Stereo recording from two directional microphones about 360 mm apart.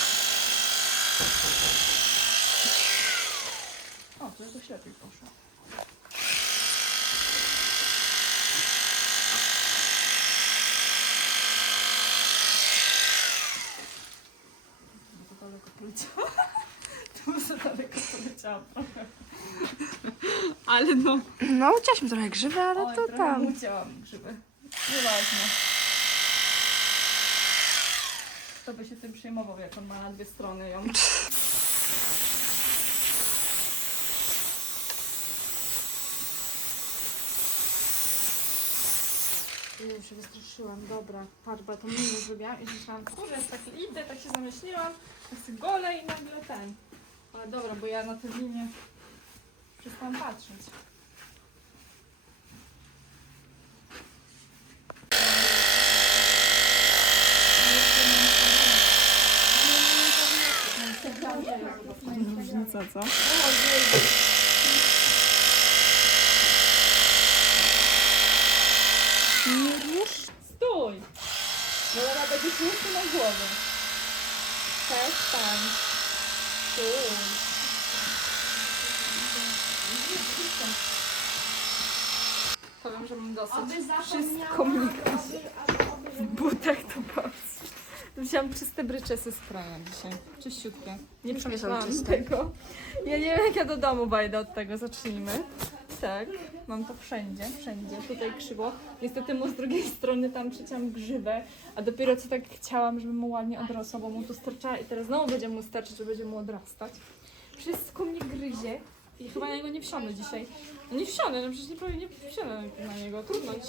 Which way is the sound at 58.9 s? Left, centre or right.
Centre.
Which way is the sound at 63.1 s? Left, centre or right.
Centre.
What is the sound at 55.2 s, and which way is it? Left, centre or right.
Dental drill, centre.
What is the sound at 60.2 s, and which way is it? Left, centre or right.
Power tool, centre.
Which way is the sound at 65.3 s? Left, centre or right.
Centre.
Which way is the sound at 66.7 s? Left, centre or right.
Centre.